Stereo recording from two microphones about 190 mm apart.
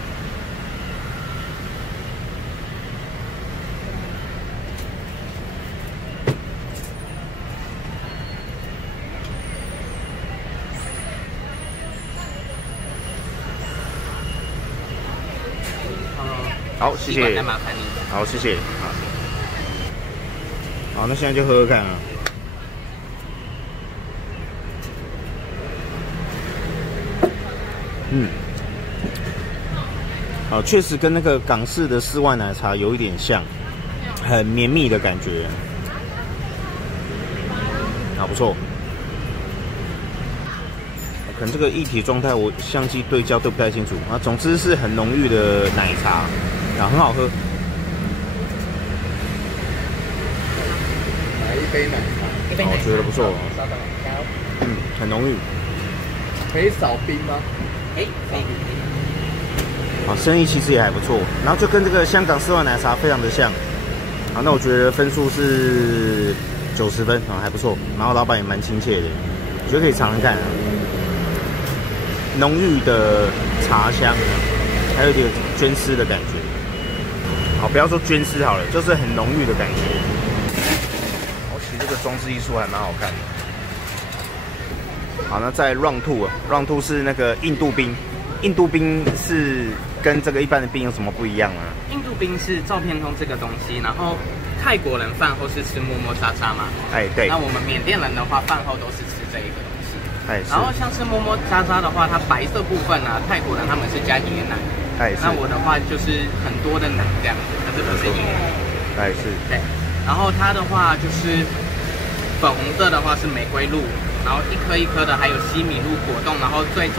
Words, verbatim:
好，谢谢。好，谢谢。好，好，那现在就喝喝看啊。嗯，好，确实跟那个港式的丝袜奶茶有一点像，很绵密的感觉。好，不错。可能这个液体状态我相机对焦对不太清楚啊。总之是很浓郁的奶茶。 啊，很好喝。来一杯奶茶，一杯奶茶，我觉得不错。嗯，很浓郁。可以少冰吗？哎，可以。好，生意其实也还不错，然后就跟这个香港丝袜奶茶非常的像。好，那我觉得分数是九十分啊，还不错。然后老板也蛮亲切的，我觉得可以尝尝看啊。浓郁的茶香，还有点绢丝的感觉。 好，不要说绢丝好了，就是很浓郁的感觉。哦，其实这个装置艺术还蛮好看的。好，那在 Round Two 啊 ，Round Two 是那个印度冰。印度冰是跟这个一般的冰有什么不一样啊？印度冰是照片中这个东西，然后泰国人饭后是吃么么沙沙嘛。哎，对。那我们缅甸人的话，饭后都是吃这一个东西。哎，然后像是么么沙沙的话，它白色部分呢、啊，泰国人他们是加椰奶。 那我的话就是很多的奶这样子，可是不是椰奶。哎，是。对。然后它的话就是粉红色的话是玫瑰露，然后一颗一颗的还有西米露果冻，然后最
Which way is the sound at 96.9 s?
Centre (ahead or behind).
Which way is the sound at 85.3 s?
5° right (ahead or behind).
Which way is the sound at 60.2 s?
20° left (ahead or behind).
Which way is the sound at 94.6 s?
5° left (ahead or behind).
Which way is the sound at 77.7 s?
5° left (ahead or behind).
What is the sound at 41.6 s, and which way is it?
Speech, 35° left (ahead or behind).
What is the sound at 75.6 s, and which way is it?
Speech, 20° left (ahead or behind).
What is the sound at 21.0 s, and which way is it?
A man's voice, 35° left (ahead or behind).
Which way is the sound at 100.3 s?
Centre (ahead or behind).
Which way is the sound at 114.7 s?
Centre (ahead or behind).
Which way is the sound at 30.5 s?
30° left (ahead or behind).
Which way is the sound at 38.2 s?
25° left (ahead or behind).